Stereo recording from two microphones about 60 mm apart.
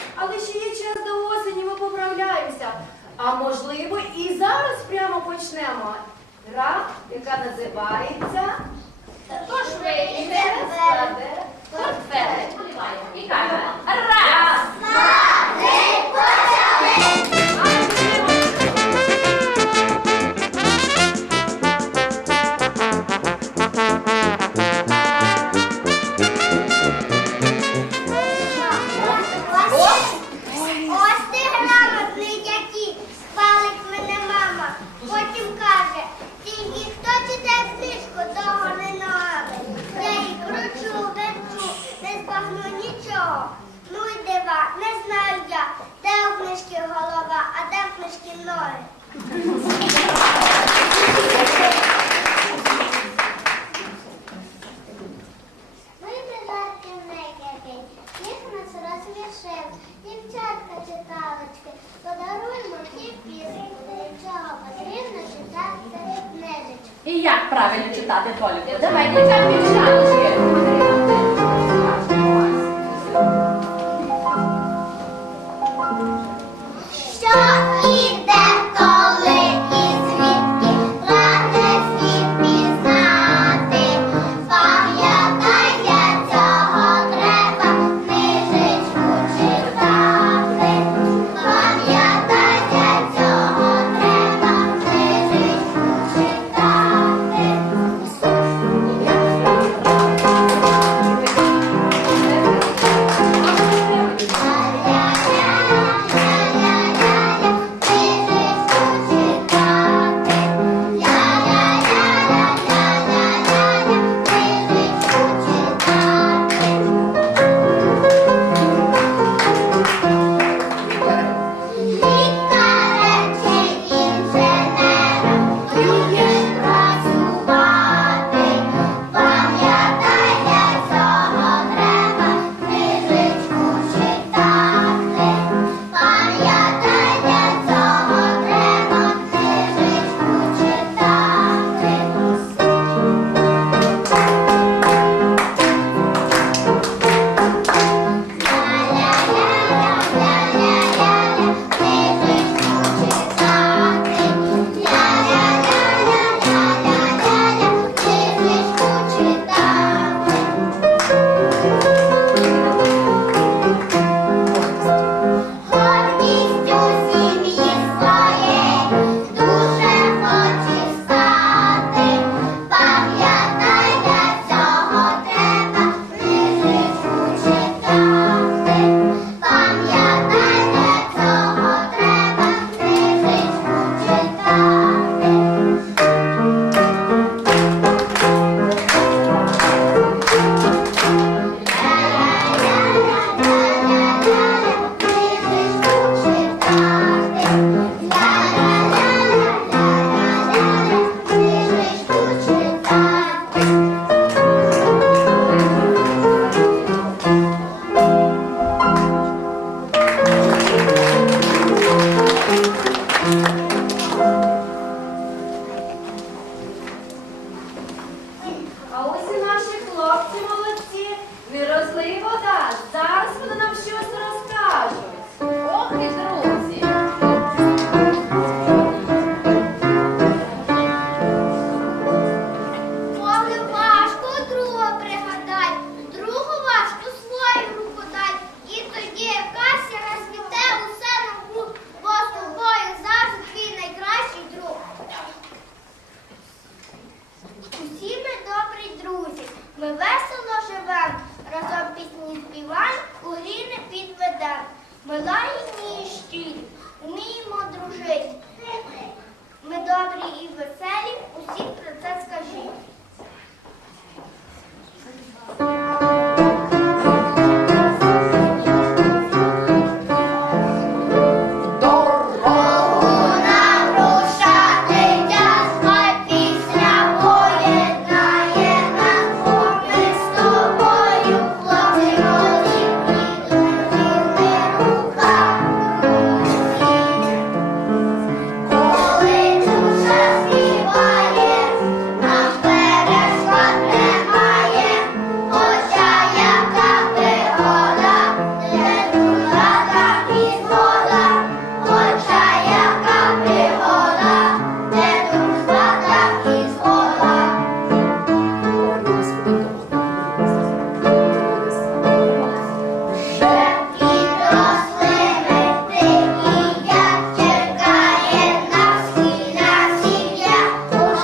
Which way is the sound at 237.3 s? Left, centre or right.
Centre.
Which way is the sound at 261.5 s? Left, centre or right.
Centre.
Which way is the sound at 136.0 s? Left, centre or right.
Right.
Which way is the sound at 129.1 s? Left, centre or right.
Right.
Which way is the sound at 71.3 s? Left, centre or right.
Right.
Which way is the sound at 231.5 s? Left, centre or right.
Right.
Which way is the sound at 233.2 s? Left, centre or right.
Centre.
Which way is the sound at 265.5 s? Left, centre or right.
Right.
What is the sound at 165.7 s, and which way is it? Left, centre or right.
Music, right.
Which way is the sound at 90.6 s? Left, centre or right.
Right.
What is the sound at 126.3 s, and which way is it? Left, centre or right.
Music, right.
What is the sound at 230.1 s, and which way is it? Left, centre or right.
Music, right.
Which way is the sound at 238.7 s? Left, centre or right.
Centre.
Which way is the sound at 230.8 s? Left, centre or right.
Right.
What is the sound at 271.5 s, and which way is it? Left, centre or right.
Music, right.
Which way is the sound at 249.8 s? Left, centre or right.
Centre.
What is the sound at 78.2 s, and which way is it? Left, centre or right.
Music, centre.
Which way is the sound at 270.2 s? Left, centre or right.
Right.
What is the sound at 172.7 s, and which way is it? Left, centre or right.
Music, right.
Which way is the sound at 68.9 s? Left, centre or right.
Right.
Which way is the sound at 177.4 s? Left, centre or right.
Right.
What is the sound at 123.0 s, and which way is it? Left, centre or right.
Music, right.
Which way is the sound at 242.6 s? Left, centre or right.
Centre.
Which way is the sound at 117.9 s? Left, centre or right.
Right.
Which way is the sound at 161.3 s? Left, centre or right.
Right.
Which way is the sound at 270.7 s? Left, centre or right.
Right.